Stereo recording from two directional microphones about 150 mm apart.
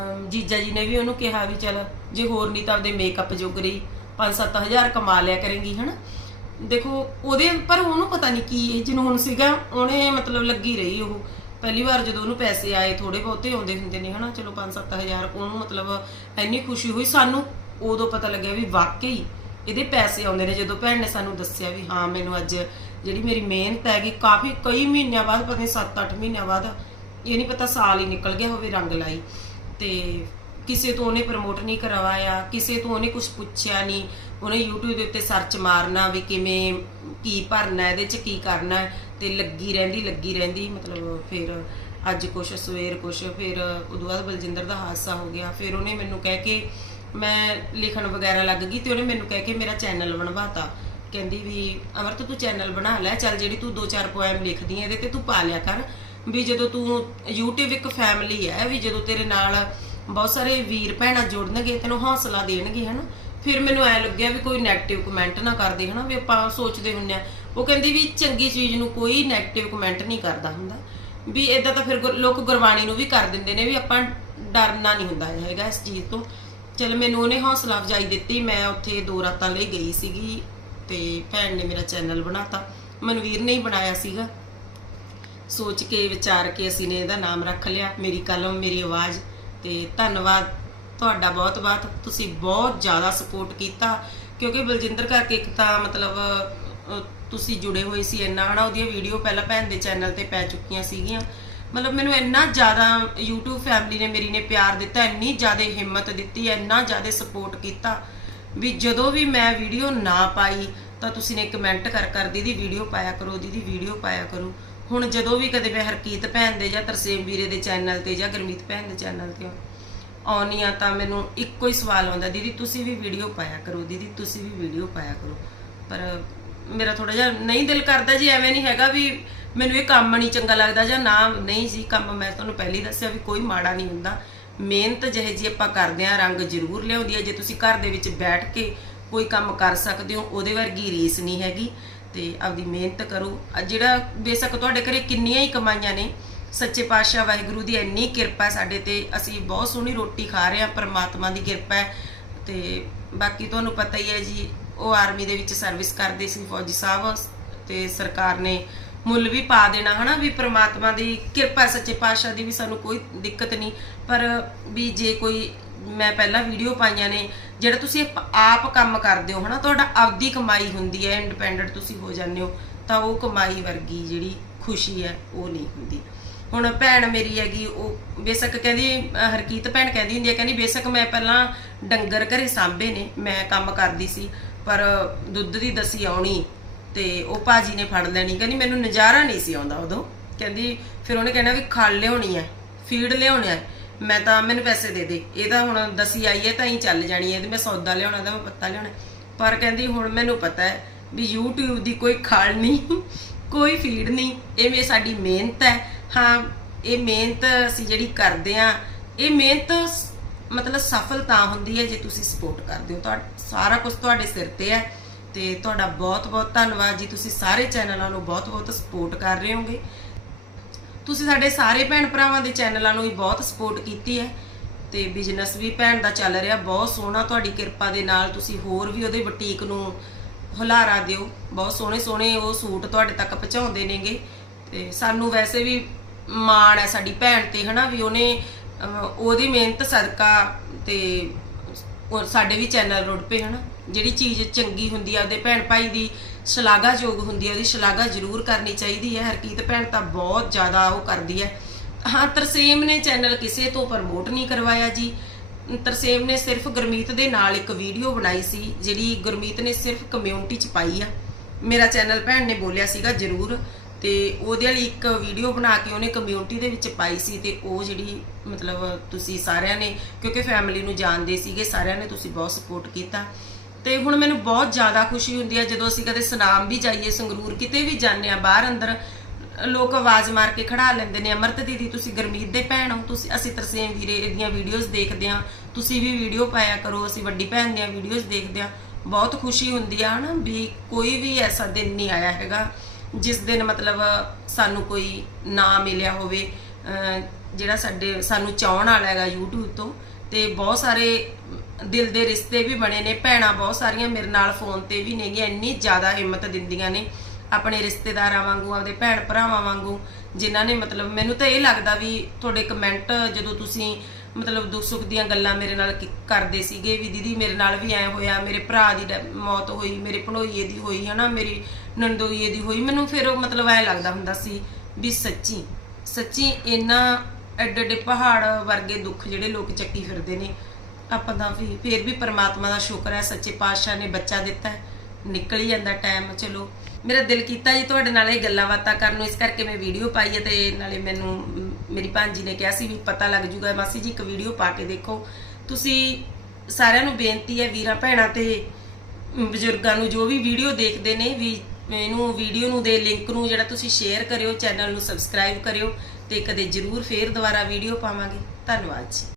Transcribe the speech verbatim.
ਜੀਜਾ ਜੀ ਨੇ ਵੀ ਉਹਨੂੰ ਕਿਹਾ ਵੀ ਚਲ ਜੇ ਹੋਰ ਨਹੀਂ ਤਾਂ ਆਪਦੇ ਮੇਕਅਪ ਜੋਗ ਰਹੀ ਪੰਜ ਸੱਤ ਹਜ਼ਾਰ ਕਮਾ ਲਿਆ ਕਰੇਂਗੀ ਹੈ ਨਾ। ਦੇਖੋ ਉਹਦੇ ਪਰ ਉਹਨੂੰ ਪਤਾ ਨਹੀਂ ਕੀ ਜਨੂਨ ਸੀਗਾ, ਉਹਨੇ ਮਤਲਬ ਲੱਗੀ ਰਹੀ। ਉਹ ਪਹਿਲੀ ਵਾਰ ਜਦੋਂ ਉਹਨੂੰ ਪੈਸੇ ਆਏ ਥੋੜੇ ਬਹੁਤੇ ਆਉਂਦੇ ਹੁੰਦੇ ਨੇ ਹੈ ਨਾ, ਚਲੋ ਪੰਜ ਸੱਤ ਹਜ਼ਾਰ ਉਹਨੂੰ ਮਤਲਬ ਇੰਨੀ ਖੁਸ਼ੀ ਹੋਈ। ਸਾਨੂੰ ਉਦੋਂ ਪਤਾ ਲੱਗਿਆ ਵੀ ਵਾਕਈ ਇਹਦੇ ਪੈਸੇ ਆਉਂਦੇ ਨੇ, ਜਦੋਂ ਭੈਣ ਨੇ ਸਾਨੂੰ ਦੱਸਿਆ ਵੀ ਹਾਂ ਮੈਨੂੰ ਅੱਜ ਜਿਹੜੀ ਮੇਰੀ ਮਿਹਨਤ ਹੈਗੀ ਕਾਫੀ ਕਈ ਮਹੀਨਿਆਂ ਬਾਅਦ, ਪਤਾ ਨਹੀਂ ਸੱਤ ਅੱਠ ਮਹੀਨਿਆਂ ਬਾਅਦ, ਇਹ ਨਹੀਂ ਪਤਾ ਸਾਲ ਹੀ ਨਿਕਲ ਗਿਆ ਹੋਵੇ ਰੰਗ ਲਾਈ। ਤੇ ਕਿਸੇ ਤੋਂ ਉਹਨੇ ਪ੍ਰਮੋਟ ਨਹੀਂ ਕਰਵਾਇਆ, ਕਿਸੇ ਤੋਂ ਉਹਨੇ ਕੁਛ ਪੁੱਛਿਆ ਨਹੀਂ। ਉਹਨੇ YouTube ਦੇ ਉੱਤੇ ਸਰਚ ਮਾਰਨਾ ਵੀ ਕਿਵੇਂ ਕੀ ਭਰਨਾ, ਇਹਦੇ 'ਚ ਕੀ ਕਰਨਾ, ਤੇ ਲੱਗੀ ਰਹਿੰਦੀ ਲੱਗੀ ਰਹਿੰਦੀ ਮਤਲਬ ਫਿਰ ਅੱਜ ਕੁਛ ਸਵੇਰ ਕੁਛ, ਫਿਰ ਉਦੋਂ ਬਾਅਦ ਬਲਜਿੰਦਰ ਦਾ ਹਾਦਸਾ ਹੋ ਗਿਆ। ਫਿਰ ਉਹਨੇ ਮੈਨੂੰ ਕਹਿ ਕੇ ਮੈਂ ਲਿਖਣ ਵਗੈਰਾ ਲੱਗ ਗਈ, ਤੇ ਉਹਨੇ ਮੈਨੂੰ ਕਹਿ ਕੇ ਮੇਰਾ ਚੈਨਲ ਬਣਵਾਤਾ। ਕਹਿੰਦੀ ਵੀ ਅਮਰਤ ਤੂੰ ਚੈਨਲ ਬਣਾ ਲੈ, ਚੱਲ ਜਿਹੜੀ ਤੂੰ ਦੋ ਚਾਰ ਪੋਇਮ ਲਿਖਦੀ ਹੈ ਇਹਦੇ ਤੇ ਤੂੰ ਪਾ ਲਿਆ ਕਰ, ਵੀ ਜਦੋਂ ਤੂੰ YouTube ਇੱਕ ਫੈਮਿਲੀ ਹੈ, ਵੀ ਜਦੋਂ ਤੇਰੇ ਨਾਲ ਬਹੁਤ ਸਾਰੇ ਵੀਰ ਭੈਣਾਂ ਜੁੜਨਗੇ ਤੈਨੂੰ ਹੌਸਲਾ ਦੇਣਗੇ ਹੈ ਨਾ। ਫਿਰ ਮੈਨੂੰ ਐ ਲੱਗਿਆ ਵੀ ਕੋਈ ਨੈਗੇਟਿਵ ਕਮੈਂਟ ਨਾ ਕਰਦੇ ਹੈ ਨਾ, ਵੀ ਆਪਾਂ ਸੋਚਦੇ ਹੁੰਦੇ ਆ। ਉਹ ਕਹਿੰਦੀ ਵੀ ਚੰਗੀ ਚੀਜ਼ ਨੂੰ ਕੋਈ ਨੈਗੇਟਿਵ ਕਮੈਂਟ ਨਹੀਂ ਕਰਦਾ ਹੁੰਦਾ, ਵੀ ਇੱਦਾਂ ਤਾਂ ਫਿਰ ਲੋਕ ਗੁਰਬਾਣੀ ਨੂੰ ਵੀ ਕਰ ਦਿੰਦੇ ਨੇ, ਵੀ ਆਪਾਂ ਡਰਨਾ ਨਹੀਂ ਹੁੰਦਾ ਹੈਗਾ ਇਸ ਚੀਜ਼ ਤੋਂ। ਚਲ ਮੈਨੂੰ ਉਹਨੇ ਹੌਸਲਾ ਅਫਜ਼ਾਈ ਦਿੱਤੀ। ਮੈਂ ਉੱਥੇ ਦੋ ਰਾਤਾਂ ਲਈ ਗਈ ਸੀਗੀ, ਤੇ ਭੈਣ ਨੇ ਮੇਰਾ ਚੈਨਲ ਬਣਾਤਾ। ਮਨਵੀਰ ਨੇ ਹੀ ਬਣਾਇਆ ਸੀਗਾ, ਸੋਚ ਕੇ ਵਿਚਾਰ ਕੇ ਅਸੀਂ ਨੇ ਇਹਦਾ ਨਾਮ ਰੱਖ ਲਿਆ ਮੇਰੀ ਕਲਮ ਮੇਰੀ ਆਵਾਜ਼। ਤੇ ਧੰਨਵਾਦ ਤੁਹਾਡਾ ਬਹੁਤ ਬਹੁਤ, ਤੁਸੀਂ ਬਹੁਤ ਜ਼ਿਆਦਾ ਸਪੋਰਟ ਕੀਤਾ, ਕਿਉਂਕਿ ਬਲਜਿੰਦਰ ਕਰਕੇ ਇੱਕ ਤਾਂ ਮਤਲਬ ਤੁਸੀਂ ਜੁੜੇ ਹੋਏ ਸੀ ਇੰਨਾ ਹੈ ਨਾ। ਉਹਦੀਆਂ ਵੀਡੀਓ ਪਹਿਲਾਂ ਭੈਣ ਦੇ ਚੈਨਲ ਤੇ ਪੈ ਚੁੱਕੀਆਂ ਸੀਗੀਆਂ। ਮਤਲਬ ਮੈਨੂੰ ਇੰਨਾ ਜ਼ਿਆਦਾ YouTube ਫੈਮਿਲੀ ਨੇ ਮੇਰੀ ਨੇ ਪਿਆਰ ਦਿੱਤਾ, ਇੰਨੀ ਜ਼ਿਆਦਾ ਹਿੰਮਤ ਦਿੱਤੀ, ਇੰਨਾ ਜ਼ਿਆਦਾ ਸਪੋਰਟ ਕੀਤਾ ਵੀ ਜਦੋਂ ਵੀ ਮੈਂ ਵੀਡੀਓ ਨਾ ਪਾਈ ਤਾਂ ਤੁਸੀਂ ਨੇ ਕਮੈਂਟ ਕਰ ਕਰ ਦੀਦੀ ਵੀਡੀਓ ਪਾਇਆ ਕਰੋ, ਦੀਦੀ ਵੀਡੀਓ ਪਾਇਆ ਕਰੋ। ਹੁਣ ਜਦੋਂ ਵੀ ਕਦੇ ਮੈਂ ਹਰਕੀਤ ਭੈਣ ਦੇ ਜਾਂ ਤਰਸੇਮ ਵੀਰੇ ਦੇ ਚੈਨਲ ਤੇ ਜਾਂ ਗੁਰਮੀਤ ਭੈਣ ਦੇ ਚੈਨਲ ਤੇ ਆਉਣੀ ਆ ਤਾਂ ਮੈਨੂੰ ਇੱਕੋ ਹੀ ਸਵਾਲ ਆਉਂਦਾ, ਦੀਦੀ ਤੁਸੀਂ ਵੀ ਵੀਡੀਓ ਪਾਇਆ ਕਰੋ, ਦੀਦੀ ਤੁਸੀਂ ਵੀ ਵੀਡੀਓ ਪਾਇਆ ਕਰੋ। ਪਰ ਮੇਰਾ ਥੋੜਾ ਜਿਹਾ ਨਹੀਂ ਦਿਲ ਕਰਦਾ ਜੀ, ਐਵੇਂ ਨਹੀਂ ਹੈਗਾ ਵੀ ਮੈਨੂੰ ਇਹ ਕੰਮ ਨਹੀਂ ਚੰਗਾ ਲੱਗਦਾ ਜਾਂ ਨਾ, ਨਹੀਂ ਜੀ ਕੰਮ ਮੈਂ ਤੁਹਾਨੂੰ ਪਹਿਲਾਂ ਹੀ ਦੱਸਿਆ ਵੀ ਕੋਈ ਮਾੜਾ ਨਹੀਂ ਹੁੰਦਾ। ਮਿਹਨਤ ਜਿਹੇ ਜੀ ਆਪਾਂ ਕਰਦੇ ਹਾਂ ਰੰਗ ਜ਼ਰੂਰ ਲਿਆਉਂਦੀ ਹੈ। ਜੇ ਤੁਸੀਂ ਘਰ ਦੇ ਵਿੱਚ ਬੈਠ ਕੇ ਕੋਈ ਕੰਮ ਕਰ ਸਕਦੇ ਹੋ ਉਹਦੇ ਵਰਗੀ ਰੀਸ ਨਹੀਂ ਹੈਗੀ। ਤੇ ਆਪਦੀ ਮਿਹਨਤ ਕਰੋ। ਜਿਹੜਾ ਬੇਸ਼ੱਕ ਤੁਹਾਡੇ ਘਰੇ ਕਿੰਨੀਆਂ ਹੀ ਕਮਾਈਆਂ ਨੇ, ਸੱਚੇ ਪਾਤਸ਼ਾਹ ਵਾਹਿਗੁਰੂ ਦੀ ਇੰਨੀ ਕਿਰਪਾ ਸਾਡੇ ਤੇ, ਅਸੀਂ ਬਹੁਤ ਸੋਹਣੀ ਰੋਟੀ ਖਾ ਰਹੇ ਹਾਂ, ਪਰਮਾਤਮਾ ਦੀ ਕਿਰਪਾ ਹੈ। ਤੇ ਬਾਕੀ ਤੁਹਾਨੂੰ ਪਤਾ ਹੀ ਹੈ ਜੀ, ਉਹ ਆਰਮੀ ਦੇ ਵਿੱਚ ਸਰਵਿਸ ਕਰਦੇ ਸੀ ਫੌਜੀ ਸਾਹਿਬ, ਤੇ ਸਰਕਾਰ ਨੇ ਮੁੱਲ ਵੀ ਪਾ ਦੇਣਾ ਹੈ ਨਾ, ਵੀ ਪਰਮਾਤਮਾ ਦੀ ਕਿਰਪਾ ਸੱਚੇ ਪਾਤਸ਼ਾਹ ਦੀ ਵੀ ਸਾਨੂੰ ਕੋਈ ਦਿੱਕਤ ਨਹੀਂ। ਪਰ ਵੀ ਜੇ ਕੋਈ ਮੈਂ ਪਹਿਲਾਂ ਵੀਡੀਓ ਪਾਈਆਂ ਨੇ, ਜਿਹੜਾ ਤੁਸੀਂ ਆਪ ਕੰਮ ਕਰਦੇ ਹੋ ਹੈ ਨਾ, ਤੁਹਾਡਾ ਆਪਦੀ ਕਮਾਈ ਹੁੰਦੀ ਹੈ, ਇੰਡੀਪੈਂਡੈਂਟ ਤੁਸੀਂ ਹੋ ਜਾਂਦੇ ਹੋ, ਤਾਂ ਉਹ ਕਮਾਈ ਵਰਗੀ ਜਿਹੜੀ ਖੁਸ਼ੀ ਹੈ ਉਹ ਨਹੀਂ ਹੁੰਦੀ। ਹੁਣ ਭੈਣ ਮੇਰੀ ਹੈਗੀ, ਉਹ ਬੇਸ਼ੱਕ ਕਹਿੰਦੀ, ਹਰਕੀਤ ਭੈਣ ਕਹਿੰਦੀ ਹੁੰਦੀ ਹੈ, ਕਹਿੰਦੀ ਬੇਸ਼ੱਕ ਮੈਂ ਪਹਿਲਾਂ ਡੰਗਰ ਘਰੇ ਸਾਂਭੇ ਨੇ, ਮੈਂ ਕੰਮ ਕਰਦੀ ਸੀ, पर दुध की दसी आनी तो वह भाजी ने फड़ लैनी। कहनी मैनू नज़ारा नहीं सी आउंदा उदों, कहंदी फिर उन्हें कहना भी खल लियाउणी है, फीड लियाउणा है, मैं तो मैनू पैसे दे दे, ये तो हुण दसी आई है तो ही चल जानी है, मैं सौदा लियाउणा तो मैं पत्ता लियाउणा। पर कहंदी हुण मैनू पता है भी यूट्यूब की कोई खल नहीं, कोई फीड नहीं, ये साडी मेहनत है। हाँ, ये मेहनत असीं जिहड़ी करदे आ, ये मेहनत मतलब सफल तां हुंदी है जे तुसीं सपोर्ट करदे हो। तुहाडा सारा कुछ तुहाडे सिर ते है। तो तुहाडा बहुत बहुत धन्नवाद जी, तुसीं सारे चैनलों नूं बहुत बहुत सपोर्ट कर रहे होंगे। तुसीं साडे सारे भैन भरावां दे चैनलों नूं भी बहुत सपोर्ट कीती है। तो बिजनेस भी भैन दा चल रहा बहुत सोहना, तुहाडी किरपा दे नाल तुसीं होर भी उहदे बुटीक नूं हुलारा दिओ, बहुत सोहणे सोहणे वो सूट तुहाडे तक पहुँचाउंदे नेगे। ते सानूं वैसे भी माण है साडी भैन ते, है ना, भी उहने ओहदी मेहनत सदका ते साडे भी चैनल रुड़ पे, है ना। जिहड़ी चीज़ चंगी हुंदी है उहदे भैन भाई दी शलाघायोग हुंदी है, उहदी शलाघा जरूर करनी चाहिदी है। हरकीत भैन तां बहुत ज़्यादा वो करदी है। हाँ, तरसेम ने चैनल किसी तो प्रमोट नहीं करवाया जी। तरसेम ने सिर्फ गुरमीत दे नाल एक वीडियो बनाई सी, जिहड़ी गुरमीत ने सिर्फ कम्यूनिटी च पाई आ। मेरा चैनल भैन ने बोलिया सीगा जरूर, तो ਉਹਦੇ ਲਈ एक वीडियो बना के उन्हें कम्यूनिटी ਦੇ ਵਿੱਚ ਪਾਈ ਸੀ। ਤੇ ਉਹ ਜਿਹੜੀ मतलब ਤੁਸੀਂ ਸਾਰਿਆਂ ਨੇ, क्योंकि फैमिली ਨੂੰ ਜਾਣਦੇ ਸੀਗੇ ਸਾਰਿਆਂ ਨੇ, ਤੁਸੀਂ बहुत सपोर्ट ਕੀਤਾ। ਤੇ ਹੁਣ ਮੈਨੂੰ ਬਹੁਤ ਜ਼ਿਆਦਾ ਖੁਸ਼ੀ ਹੁੰਦੀ ਹੈ ਜਦੋਂ ਅਸੀਂ ਕਦੇ ਸੁਨਾਮ ਵੀ ਜਾਈਏ, ਸੰਗਰੂਰ ਕਿਤੇ ਵੀ ਜਾਂਦੇ ਆ, ਬਾਹਰ ਅੰਦਰ ਲੋਕ ਆਵਾਜ਼ ਮਾਰ ਕੇ ਖੜਾ ਲੈਂਦੇ ਨੇ, ਅਮਰਤ ਦੀਦੀ ਤੁਸੀਂ ਗੁਰਮੀਤ ਦੇ ਭੈਣ ਹੋ, ਤੁਸੀਂ ਅਸੀਂ ਤਰਸੇਮ ਵੀਰੇ ਦੀਆਂ ਵੀਡੀਓਜ਼ ਦੇਖਦੇ ਆ, ਤੁਸੀਂ ਵੀ ਵੀਡੀਓ ਪਾਇਆ ਕਰੋ, ਅਸੀਂ ਵੱਡੀ ਭੈਣ ਦੀਆਂ ਵੀਡੀਓਜ਼ ਦੇਖਦੇ ਆ। ਬਹੁਤ ਖੁਸ਼ੀ ਹੁੰਦੀ ਆ ਨਾ ਵੀ ਕੋਈ ਵੀ ਐਸਾ ਦਿਨ ਨਹੀਂ ਆਇਆ ਹੈਗਾ जिस दिन मतलब सानू कोई ना मिलिया होवे जिहड़ा साडे सानू चाहण वाला है यूट्यूब तो। ते बहुत सारे दिल दे रिश्ते भी बने ने, भैणां बहुत सारियां मेरे नाल फोन ते भी नेगियां, इन्नी ज़्यादा हिम्मत दिंदियां ने अपने रिश्तेदारां वांगू, आपदे भैण भरावां वांगू, जिन्हां ने मतलब मैनूं तां इह लगदा भी तुहाडे कमेंट जदों तुसीं मतलब दुख सुख दीयां गल्लां मेरे नाल करदे सीगे भी दीदी मेरे नाल भी ऐ होया, मेरे भरा दी मौत होई, मेरे भणोईए दी होई, है ना, मेरी नंदोईए दी होई, मैनूं फिर मतलब ऐ लगदा हुंदा सी भी सच्ची सच्ची इन्ना एडे एडे पहाड़ वर्गे दुख जिहड़े लोग चक्की फिरदे ने, आपां तां भी फिर भी परमात्मा दा शुक्र है, सच्चे पातशाह ने बच्चा दिता है, निकल ही जांदा टाइम। चलो मेरा दिल कीता जी तुहाडे नाल इह गल्लां बातां करन नूं, इस करके मैं वीडियो पाई है। ते नाले मैनूं मेरी भांजी ने कहा सी भी पता लग जूगा मासी जी एक वीडियो पा के देखो। तुसीं सारिआं नूं बेनती है वीरां भैणां ते बजुर्गां नूं जो भी वीडियो देखदे ने भी इहनूं वीडियो नूं दे लिंक नूं जिहड़ा तुसीं शेयर करिओ, चैनल नूं सबसक्राइब करिओ, ते कदे जरूर फिर दोबारा वीडियो पावांगे। धन्नवाद जी।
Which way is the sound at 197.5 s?
35° left (ahead or behind).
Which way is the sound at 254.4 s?
40° left (ahead or behind).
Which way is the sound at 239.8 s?
35° left (ahead or behind).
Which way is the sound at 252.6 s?
35° left (ahead or behind).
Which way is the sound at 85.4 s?
35° left (ahead or behind).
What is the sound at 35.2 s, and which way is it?
Speech, 35° left (ahead or behind).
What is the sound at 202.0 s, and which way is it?
Speech, 10° left (ahead or behind).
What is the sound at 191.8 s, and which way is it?
A woman's voice, 35° left (ahead or behind).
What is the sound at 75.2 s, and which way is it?
Speech, 35° left (ahead or behind).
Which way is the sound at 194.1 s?
30° left (ahead or behind).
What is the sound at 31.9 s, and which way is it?
Speech, 30° left (ahead or behind).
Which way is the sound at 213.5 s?
35° left (ahead or behind).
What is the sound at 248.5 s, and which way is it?
A woman's voice, 35° left (ahead or behind).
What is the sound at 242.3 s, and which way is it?
A woman's voice, 35° left (ahead or behind).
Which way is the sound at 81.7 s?
40° left (ahead or behind).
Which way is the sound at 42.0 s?
35° left (ahead or behind).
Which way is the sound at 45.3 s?
35° left (ahead or behind).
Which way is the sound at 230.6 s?
30° left (ahead or behind).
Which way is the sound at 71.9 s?
35° left (ahead or behind).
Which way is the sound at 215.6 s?
30° left (ahead or behind).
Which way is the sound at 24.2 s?
35° left (ahead or behind).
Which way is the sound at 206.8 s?
30° left (ahead or behind).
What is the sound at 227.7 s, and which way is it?
A woman's voice, 30° left (ahead or behind).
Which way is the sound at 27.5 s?
40° left (ahead or behind).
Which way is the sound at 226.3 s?
5° left (ahead or behind).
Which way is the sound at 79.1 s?
35° left (ahead or behind).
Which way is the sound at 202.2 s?
30° left (ahead or behind).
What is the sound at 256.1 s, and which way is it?
A woman's voice, 35° left (ahead or behind).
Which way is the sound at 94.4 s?
35° left (ahead or behind).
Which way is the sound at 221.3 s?
30° left (ahead or behind).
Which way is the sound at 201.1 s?
35° left (ahead or behind).